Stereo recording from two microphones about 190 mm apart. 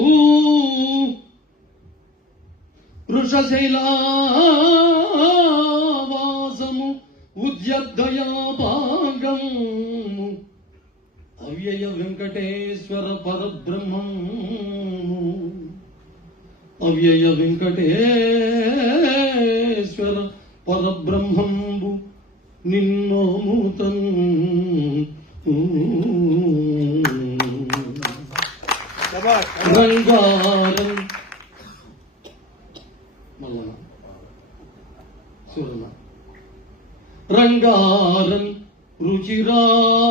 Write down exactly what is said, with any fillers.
వృషశైలావాసము ఉద్యద్దయా భాగము అవ్యయ వెంకటేశ్వర పరబ్రహ్మము అవ్యయ వెంకటేశ్వర పరబ్రహ్మంబు నిన్నోముతన్ రంగారం మల్లన చూడన్న రంగారం రుచిరా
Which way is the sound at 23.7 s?
50° left (ahead or behind).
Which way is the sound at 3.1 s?
50° left (ahead or behind).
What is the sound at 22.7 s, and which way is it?
A man's voice, 45° left (ahead or behind).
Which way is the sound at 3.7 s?
45° left (ahead or behind).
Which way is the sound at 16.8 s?
50° left (ahead or behind).